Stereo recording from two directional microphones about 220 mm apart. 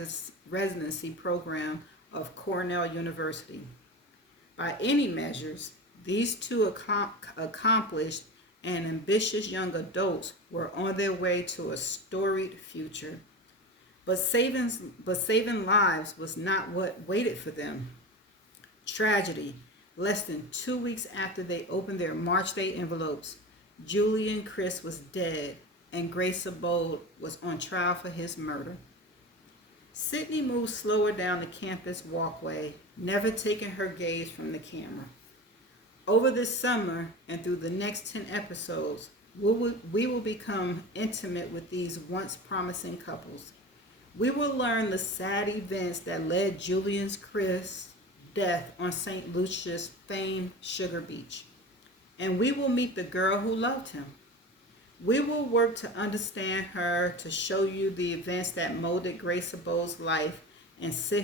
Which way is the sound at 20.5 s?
55° left (ahead or behind).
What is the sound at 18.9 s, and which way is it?
Speech, 55° left (ahead or behind).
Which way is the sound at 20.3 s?
60° left (ahead or behind).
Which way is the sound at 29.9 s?
55° left (ahead or behind).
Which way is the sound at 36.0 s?
55° left (ahead or behind).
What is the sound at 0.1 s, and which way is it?
Speech, 55° left (ahead or behind).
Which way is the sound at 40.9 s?
55° left (ahead or behind).